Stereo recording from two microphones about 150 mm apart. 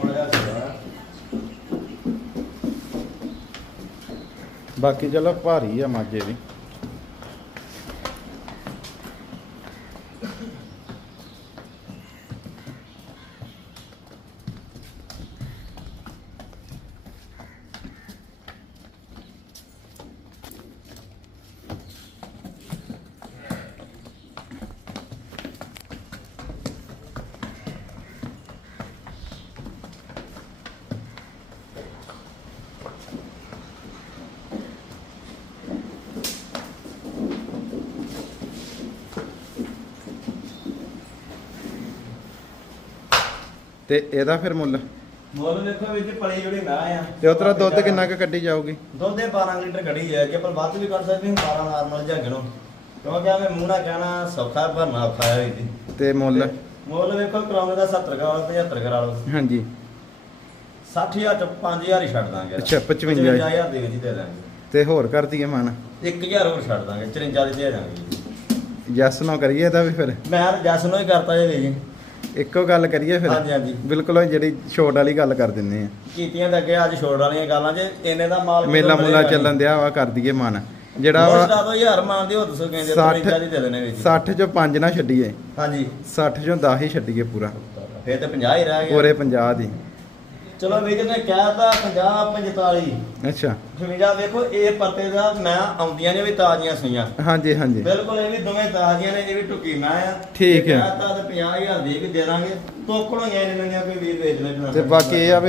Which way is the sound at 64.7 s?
15° left (ahead or behind).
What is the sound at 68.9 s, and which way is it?
A man's voice, 15° left (ahead or behind).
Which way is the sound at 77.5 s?
15° left (ahead or behind).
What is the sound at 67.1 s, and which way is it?
A man's voice, centre (ahead or behind).